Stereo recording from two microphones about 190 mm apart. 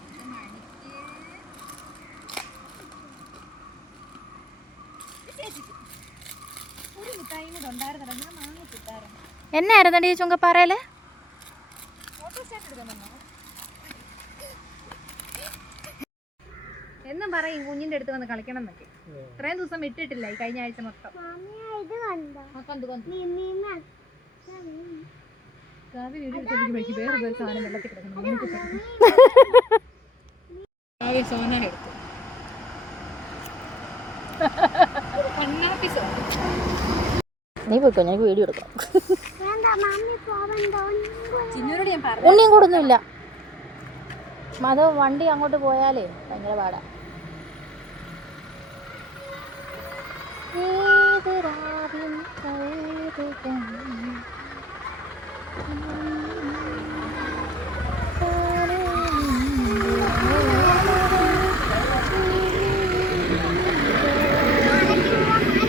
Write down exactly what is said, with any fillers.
എന്നായിരുന്നടി ചുങ്കപ്പാറയില് എന്നും പറയും കുഞ്ഞിന്റെ അടുത്ത് വന്ന് കളിക്കണം എന്നൊക്കെ. ഇത്രയും ദിവസം വിട്ടിട്ടില്ല ഈ കഴിഞ്ഞ ആഴ്ച മൊത്തം. സോന എടുത്തു നീ പോയിക്കോ, ഞങ്ങൾക്ക് വീഡിയോ എടുക്കാം. ഉണ്ണിയും കൊടുന്നില്ല. അത് വണ്ടി അങ്ങോട്ട് പോയാലേ ഭയങ്കര പാടാ.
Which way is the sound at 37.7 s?
20° right (ahead or behind).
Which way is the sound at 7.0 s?
Centre (ahead or behind).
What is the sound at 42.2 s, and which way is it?
Speech, 20° right (ahead or behind).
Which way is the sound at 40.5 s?
30° left (ahead or behind).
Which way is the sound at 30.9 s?
35° left (ahead or behind).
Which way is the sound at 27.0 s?
5° right (ahead or behind).